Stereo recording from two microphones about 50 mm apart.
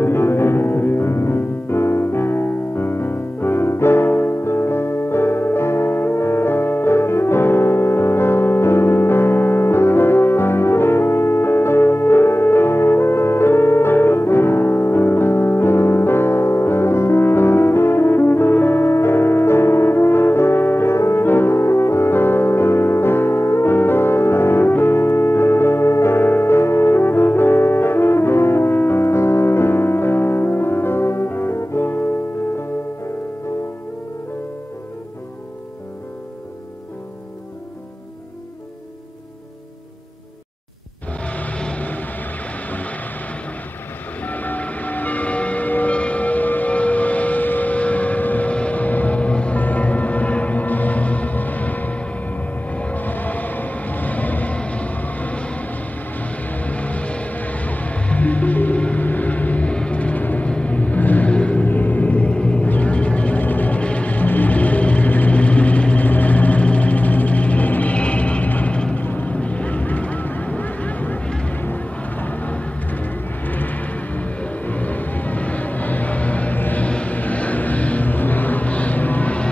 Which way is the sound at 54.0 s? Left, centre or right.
Left.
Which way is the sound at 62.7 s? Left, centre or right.
Left.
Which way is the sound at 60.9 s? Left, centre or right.
Left.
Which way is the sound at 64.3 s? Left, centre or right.
Left.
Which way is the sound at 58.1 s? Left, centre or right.
Left.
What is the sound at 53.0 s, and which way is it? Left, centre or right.
Train, left.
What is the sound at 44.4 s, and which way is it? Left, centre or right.
Train, left.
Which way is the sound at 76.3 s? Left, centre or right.
Left.